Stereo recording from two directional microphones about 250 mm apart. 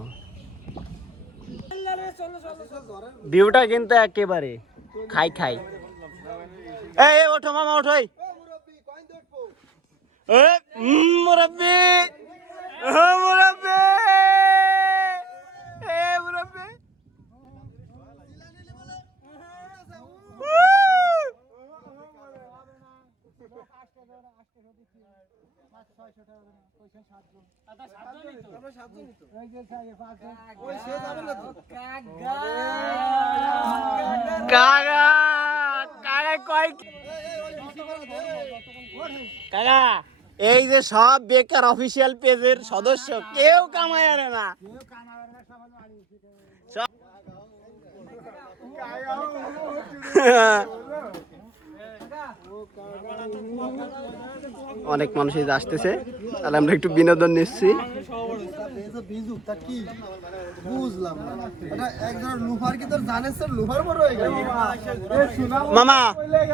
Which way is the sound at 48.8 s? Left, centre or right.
Centre.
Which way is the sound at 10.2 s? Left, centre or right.
Right.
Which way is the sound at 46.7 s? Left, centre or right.
Centre.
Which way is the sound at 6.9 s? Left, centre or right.
Centre.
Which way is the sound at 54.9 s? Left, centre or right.
Centre.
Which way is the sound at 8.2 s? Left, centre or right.
Right.